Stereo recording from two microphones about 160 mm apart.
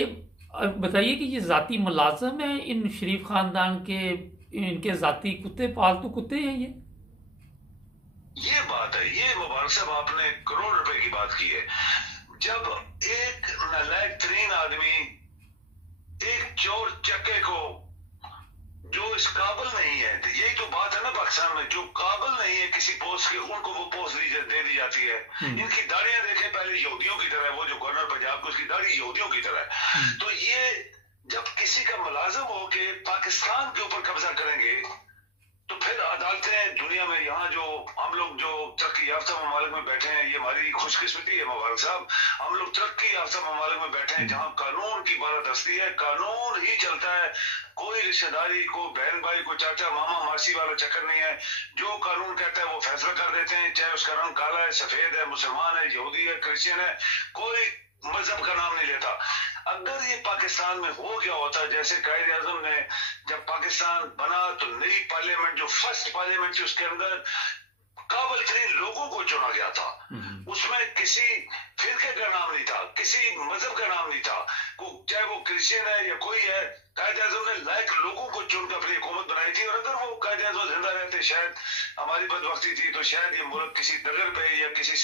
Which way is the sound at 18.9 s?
35° left (ahead or behind).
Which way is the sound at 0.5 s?
Centre (ahead or behind).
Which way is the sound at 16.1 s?
35° left (ahead or behind).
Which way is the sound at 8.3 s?
35° left (ahead or behind).